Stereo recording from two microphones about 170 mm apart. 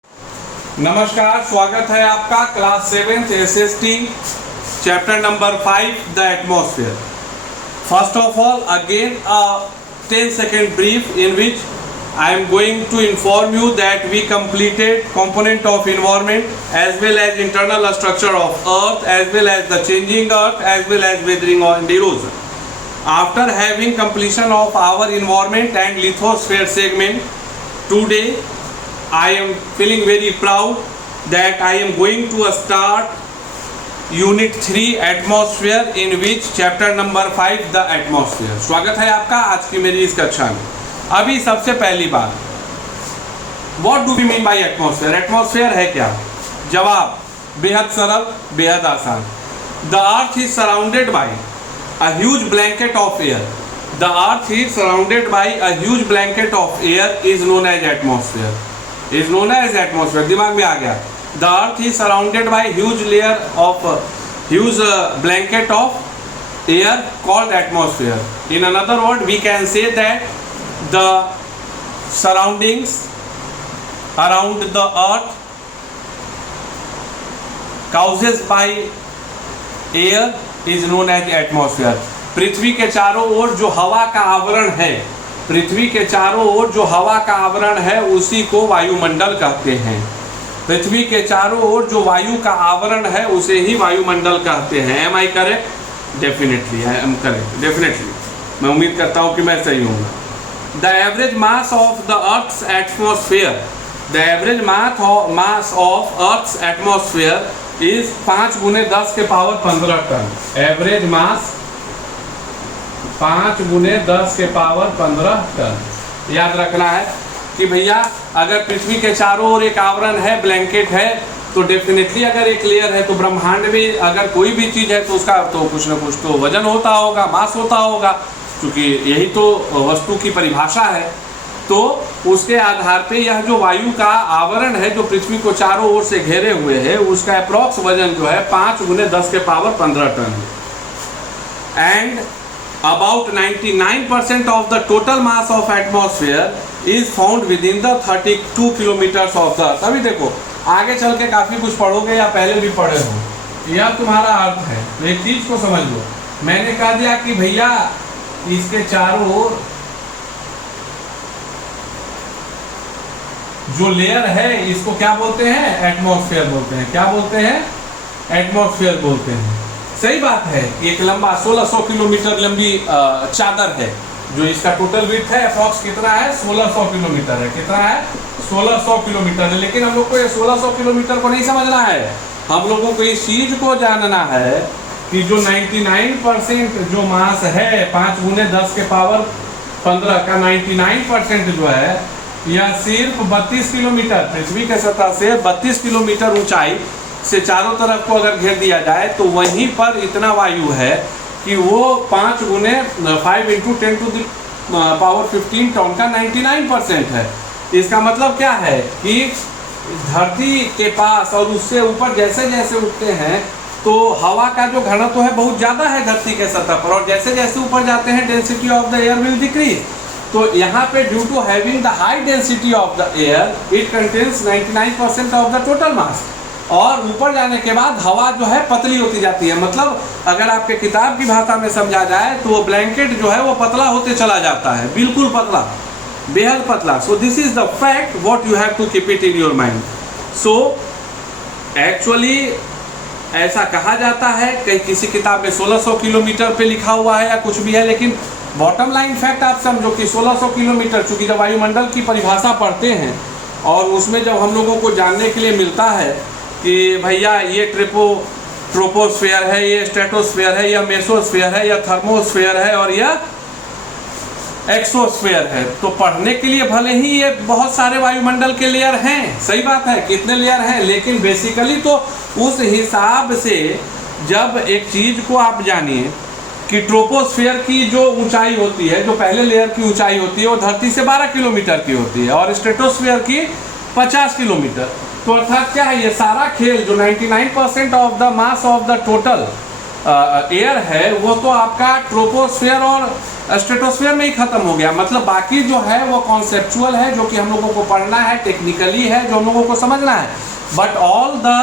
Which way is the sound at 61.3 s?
10° left (ahead or behind).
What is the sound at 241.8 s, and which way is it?
Speech, 10° left (ahead or behind).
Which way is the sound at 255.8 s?
20° left (ahead or behind).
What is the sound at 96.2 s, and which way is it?
A man's voice, 10° left (ahead or behind).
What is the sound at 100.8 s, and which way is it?
A man's voice, 10° left (ahead or behind).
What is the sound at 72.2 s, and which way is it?
A man's voice, 10° left (ahead or behind).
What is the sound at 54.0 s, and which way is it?
A man's voice, centre (ahead or behind).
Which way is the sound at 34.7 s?
Centre (ahead or behind).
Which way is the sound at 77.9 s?
10° left (ahead or behind).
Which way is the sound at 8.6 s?
15° left (ahead or behind).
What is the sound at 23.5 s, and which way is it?
A man's voice, 5° left (ahead or behind).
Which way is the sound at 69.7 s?
Centre (ahead or behind).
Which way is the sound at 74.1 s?
10° left (ahead or behind).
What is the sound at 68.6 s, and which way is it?
Speech, 10° left (ahead or behind).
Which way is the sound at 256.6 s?
10° left (ahead or behind).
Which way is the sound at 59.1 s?
15° left (ahead or behind).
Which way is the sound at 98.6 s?
10° left (ahead or behind).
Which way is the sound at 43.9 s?
15° left (ahead or behind).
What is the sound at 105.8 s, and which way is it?
A man's voice, 5° left (ahead or behind).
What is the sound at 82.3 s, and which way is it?
A man's voice, 5° left (ahead or behind).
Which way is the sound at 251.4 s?
15° left (ahead or behind).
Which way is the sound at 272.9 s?
15° left (ahead or behind).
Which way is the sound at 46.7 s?
5° left (ahead or behind).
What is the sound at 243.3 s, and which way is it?
A man's voice, 10° left (ahead or behind).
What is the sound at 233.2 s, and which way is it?
A man's voice, 5° right (ahead or behind).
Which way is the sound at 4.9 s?
5° left (ahead or behind).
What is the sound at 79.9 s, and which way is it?
A man's voice, 10° left (ahead or behind).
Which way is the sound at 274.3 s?
10° left (ahead or behind).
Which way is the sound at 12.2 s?
Centre (ahead or behind).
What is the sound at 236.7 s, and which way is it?
A man's voice, 10° left (ahead or behind).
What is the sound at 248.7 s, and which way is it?
Speech, 20° left (ahead or behind).